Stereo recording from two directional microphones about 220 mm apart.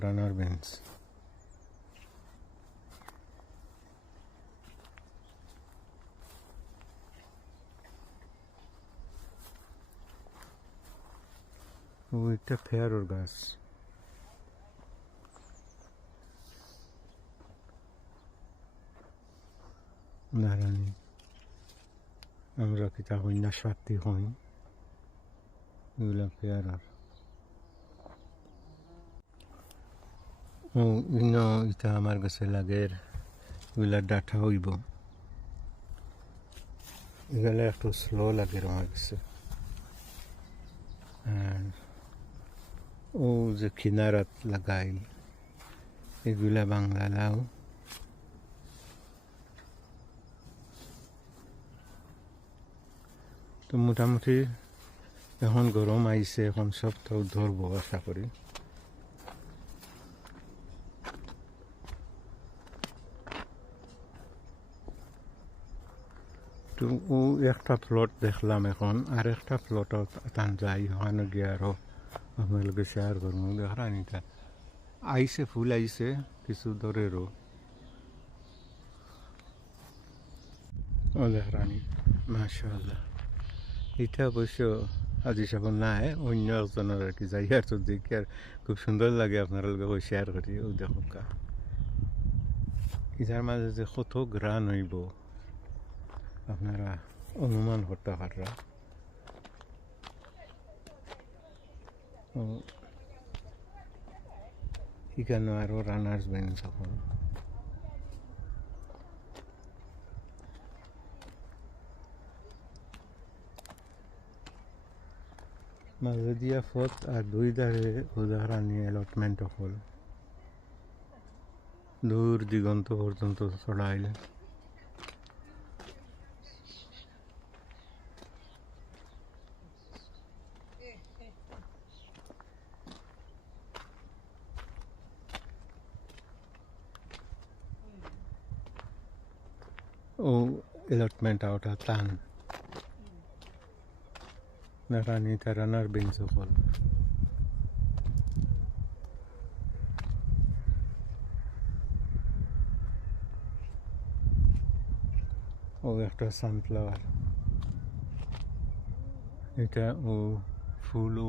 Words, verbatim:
runner beans. ওইটা ফেয়ারোর গাছ। দাঁড়ানি আমরা কিতা হই না সাথী হই, এগুলা ফেয়ারোর। ও ইনো ইটা আমার কাছে লাগের এগুলা ডাটা হইব, এগুলা একটু স্লো লাগে আমার কাছে। আর ও যে কিনারাত লাগাই এগুলা বাংলা লাউ, তো মোটামুটি এখন গরম আইছে, এখন সব তো ধরবো আশা করি। তো ও একটা প্লট দেখলাম এখন, আর একটা প্লট টান যাই ওখানে গিয়ে আরো আপনাদেরকে শেয়ার করবো। দেখানিটা আইসে ফুল আইসে কিছু দরেরও ও দেখানি মাশাআল্লাহ। এটা অবশ্য আজি সব নাই, অন্য একজনের আর কি যাই আর তো দেখি আর খুব সুন্দর লাগে, আপনার লগে শেয়ার করি। ও দেখো কা ইটার মাঝে যে কত গ্রান হইব আপনারা অনুমান করতে পাররা। এখানে আরো রানার্স বেঞ্চ এখন মাঝে দিয়া ফত আর দুই ধারে উদাহরণী অ্যালটমেন্ট হল, দূর দিগন্ত পর্যন্ত ছড়াইল। ও অ্যালটমেন্ট আউটা টান রানী তার রানার বেঞ্চ হল। ও একটা সানফ্লাওয়ার, এটা ও ফুল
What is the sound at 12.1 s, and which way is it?
Speech, 10° left (ahead or behind).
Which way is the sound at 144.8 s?
10° left (ahead or behind).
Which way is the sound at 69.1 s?
5° left (ahead or behind).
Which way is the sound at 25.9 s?
20° left (ahead or behind).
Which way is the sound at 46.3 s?
Centre (ahead or behind).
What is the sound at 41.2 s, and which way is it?
Speech, 5° right (ahead or behind).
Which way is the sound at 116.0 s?
20° left (ahead or behind).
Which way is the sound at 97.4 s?
10° left (ahead or behind).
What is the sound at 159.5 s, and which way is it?
Speech, 10° left (ahead or behind).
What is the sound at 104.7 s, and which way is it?
Speech, 5° left (ahead or behind).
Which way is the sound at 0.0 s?
5° left (ahead or behind).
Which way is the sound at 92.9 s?
Centre (ahead or behind).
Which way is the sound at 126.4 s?
45° right (ahead or behind).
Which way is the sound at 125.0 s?
5° right (ahead or behind).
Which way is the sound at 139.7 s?
Centre (ahead or behind).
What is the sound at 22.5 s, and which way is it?
Speech, centre (ahead or behind).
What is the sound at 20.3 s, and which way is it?
Speech, 15° left (ahead or behind).